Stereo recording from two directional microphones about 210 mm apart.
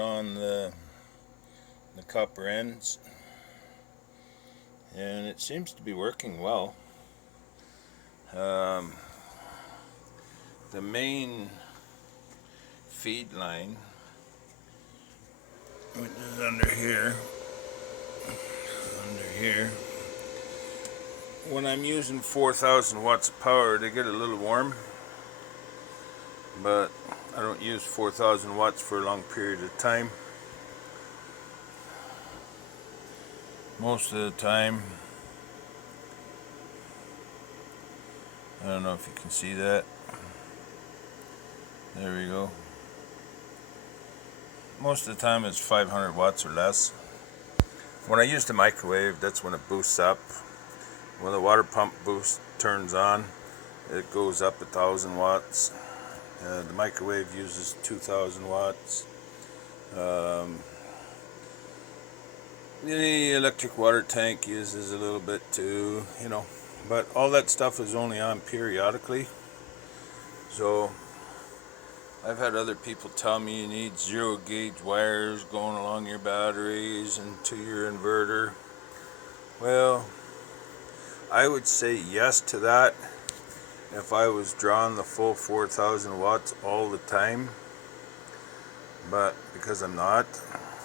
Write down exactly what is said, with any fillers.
on the, the copper ends, and it seems to be working well. Um, the main feed line, which is under here, under here, when I'm using four thousand watts of power, they get a little warm, but I don't use four thousand watts for a long period of time. Most of the time, I don't know if you can see that. There we go. Most of the time it's five hundred watts or less. When I use the microwave, that's when it boosts up. When the water pump boost turns on, it goes up a thousand watts. Uh, the microwave uses two thousand watts. Um, the electric water tank uses a little bit too, you know. But all that stuff is only on periodically. So I've had other people tell me you need zero gauge wires going along your batteries and to your inverter. Well, I would say yes to that if I was drawing the full four thousand watts all the time, but because I'm not,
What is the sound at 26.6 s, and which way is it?
Speech, 10° right (ahead or behind).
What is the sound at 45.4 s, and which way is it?
Speech, centre (ahead or behind).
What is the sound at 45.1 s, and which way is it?
Speech, centre (ahead or behind).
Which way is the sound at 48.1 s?
15° right (ahead or behind).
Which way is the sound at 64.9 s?
10° right (ahead or behind).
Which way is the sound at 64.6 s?
30° right (ahead or behind).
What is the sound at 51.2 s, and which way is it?
Speech, 15° right (ahead or behind).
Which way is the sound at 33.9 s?
5° left (ahead or behind).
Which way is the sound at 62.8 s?
10° right (ahead or behind).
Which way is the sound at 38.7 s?
5° left (ahead or behind).